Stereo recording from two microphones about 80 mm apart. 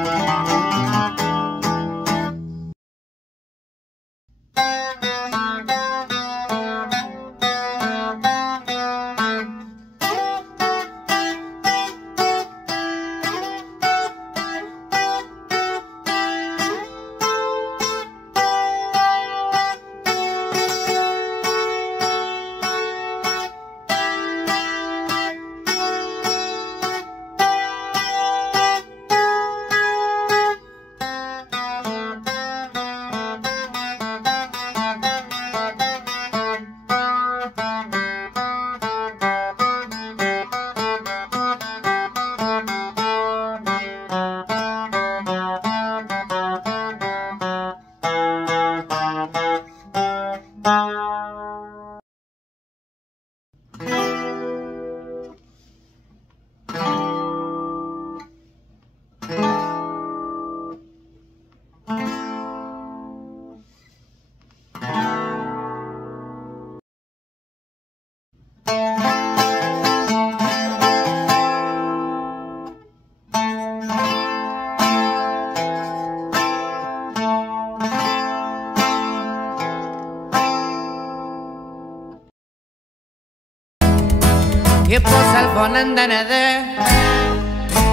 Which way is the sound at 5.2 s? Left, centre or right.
Centre.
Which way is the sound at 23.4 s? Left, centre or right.
Centre.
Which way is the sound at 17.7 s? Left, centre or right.
Centre.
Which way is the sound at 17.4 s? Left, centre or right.
Left.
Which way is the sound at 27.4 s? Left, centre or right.
Centre.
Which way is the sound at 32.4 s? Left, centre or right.
Centre.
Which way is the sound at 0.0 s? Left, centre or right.
Centre.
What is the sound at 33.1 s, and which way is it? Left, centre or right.
Music, centre.